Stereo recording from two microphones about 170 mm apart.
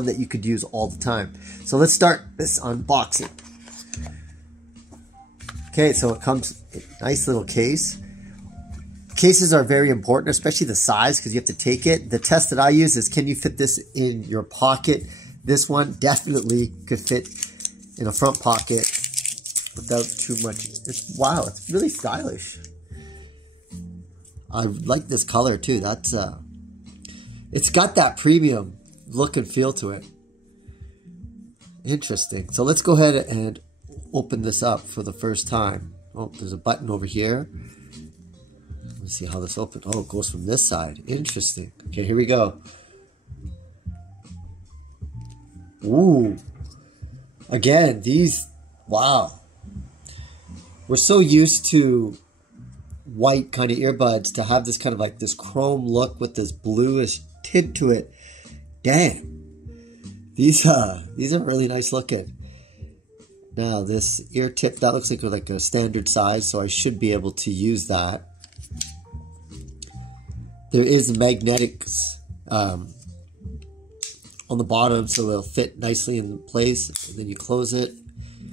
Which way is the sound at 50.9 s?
30° right (ahead or behind).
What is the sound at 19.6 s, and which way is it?
Speech, 20° right (ahead or behind).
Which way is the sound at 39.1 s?
30° right (ahead or behind).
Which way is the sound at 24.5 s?
30° right (ahead or behind).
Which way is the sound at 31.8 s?
25° right (ahead or behind).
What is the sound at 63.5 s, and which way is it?
Speech, 40° right (ahead or behind).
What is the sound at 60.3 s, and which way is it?
Speech, 35° right (ahead or behind).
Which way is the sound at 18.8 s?
5° left (ahead or behind).